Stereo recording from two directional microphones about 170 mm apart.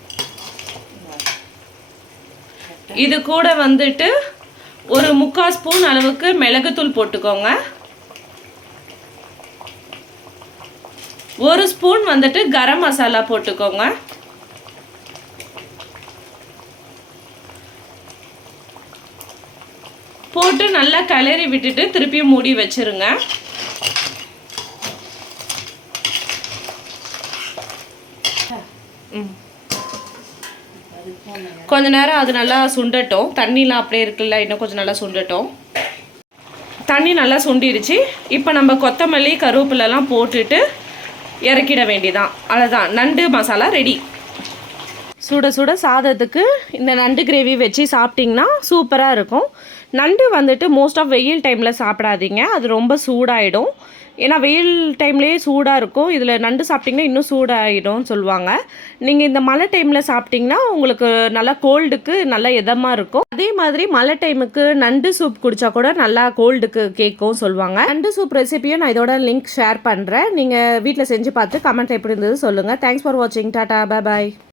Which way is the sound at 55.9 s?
10° left (ahead or behind).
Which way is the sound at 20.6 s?
5° left (ahead or behind).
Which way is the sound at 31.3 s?
5° right (ahead or behind).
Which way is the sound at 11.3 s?
Centre (ahead or behind).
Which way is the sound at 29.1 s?
5° right (ahead or behind).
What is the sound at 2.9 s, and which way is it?
Speech, centre (ahead or behind).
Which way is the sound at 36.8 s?
5° left (ahead or behind).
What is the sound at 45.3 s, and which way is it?
A woman's voice, 15° left (ahead or behind).